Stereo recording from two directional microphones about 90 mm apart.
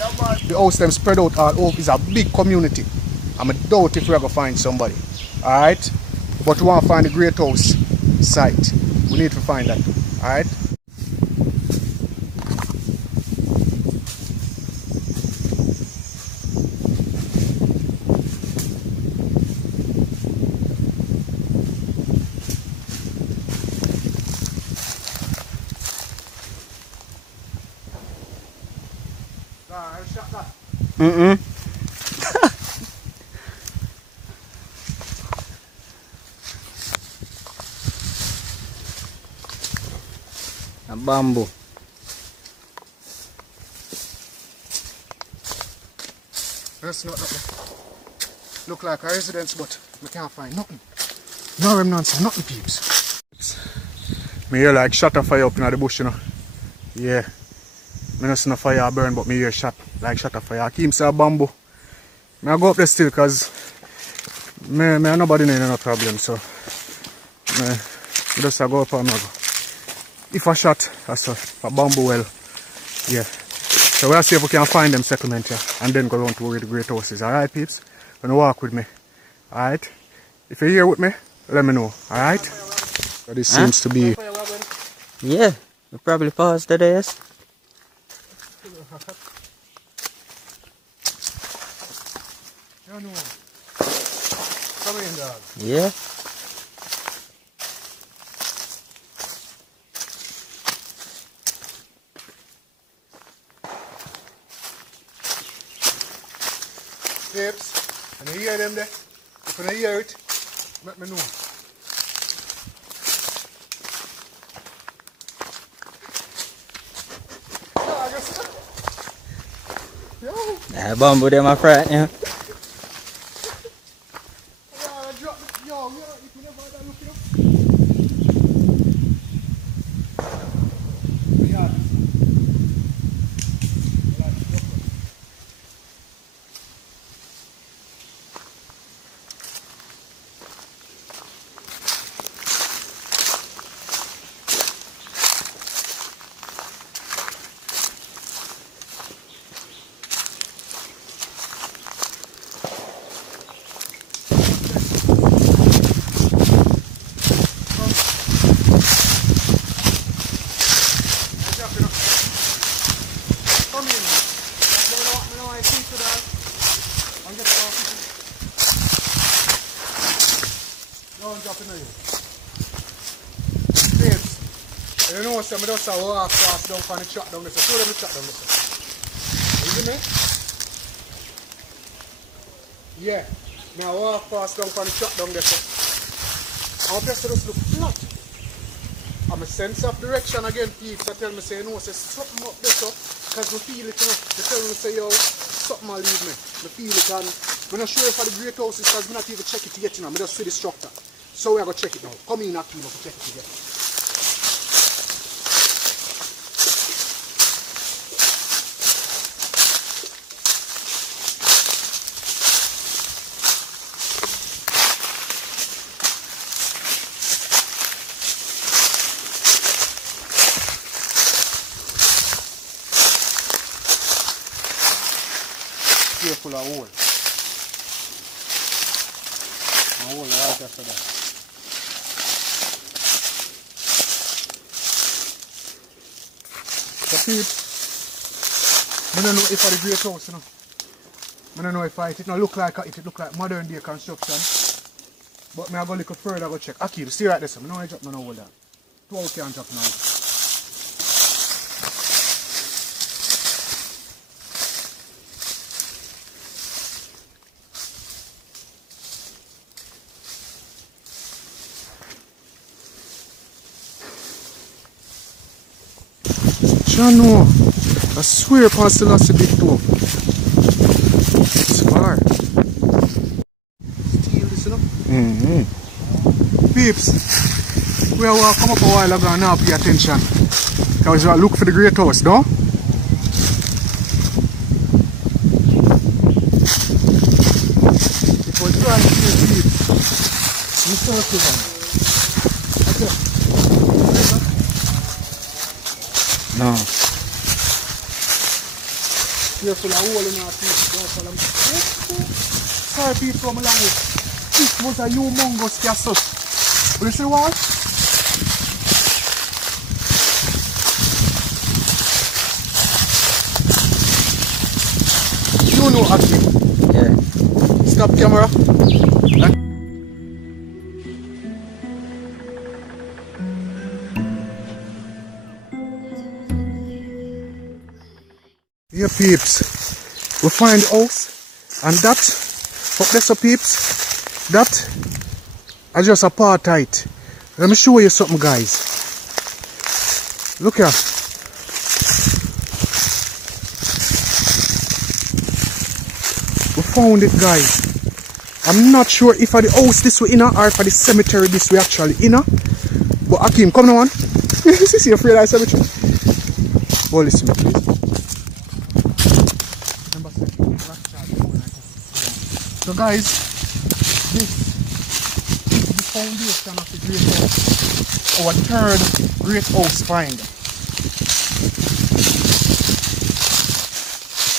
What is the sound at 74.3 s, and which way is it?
Speech, centre (ahead or behind).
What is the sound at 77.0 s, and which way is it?
Speech, 20° left (ahead or behind).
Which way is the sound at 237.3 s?
5° left (ahead or behind).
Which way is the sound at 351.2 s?
20° left (ahead or behind).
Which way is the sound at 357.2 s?
30° left (ahead or behind).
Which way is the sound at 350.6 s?
10° left (ahead or behind).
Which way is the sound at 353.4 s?
15° left (ahead or behind).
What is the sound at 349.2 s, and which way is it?
Speech, 30° left (ahead or behind).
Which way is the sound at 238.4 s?
30° right (ahead or behind).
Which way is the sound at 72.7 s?
Centre (ahead or behind).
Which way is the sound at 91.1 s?
Centre (ahead or behind).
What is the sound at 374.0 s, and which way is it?
Walk, centre (ahead or behind).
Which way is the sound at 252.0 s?
5° right (ahead or behind).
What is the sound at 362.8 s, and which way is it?
Speech, 15° right (ahead or behind).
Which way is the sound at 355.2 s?
25° left (ahead or behind).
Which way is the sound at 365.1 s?
Centre (ahead or behind).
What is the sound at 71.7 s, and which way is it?
Speech, centre (ahead or behind).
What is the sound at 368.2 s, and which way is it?
Speech, centre (ahead or behind).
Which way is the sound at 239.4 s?
5° left (ahead or behind).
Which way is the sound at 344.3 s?
5° right (ahead or behind).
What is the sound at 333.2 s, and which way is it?
Speech, 20° left (ahead or behind).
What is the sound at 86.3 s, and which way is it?
Speech, centre (ahead or behind).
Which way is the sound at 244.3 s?
Centre (ahead or behind).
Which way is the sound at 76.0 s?
10° left (ahead or behind).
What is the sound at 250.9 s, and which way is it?
Crushing, 20° right (ahead or behind).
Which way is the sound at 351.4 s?
5° left (ahead or behind).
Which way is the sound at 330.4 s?
5° left (ahead or behind).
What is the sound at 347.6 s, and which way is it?
Speech, 5° right (ahead or behind).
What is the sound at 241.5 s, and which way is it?
Speech, 5° right (ahead or behind).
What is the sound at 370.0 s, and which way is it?
Speech, centre (ahead or behind).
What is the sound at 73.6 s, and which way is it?
Crumpling, 20° right (ahead or behind).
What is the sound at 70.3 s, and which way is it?
Speech, 20° left (ahead or behind).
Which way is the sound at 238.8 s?
20° right (ahead or behind).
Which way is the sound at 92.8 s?
Centre (ahead or behind).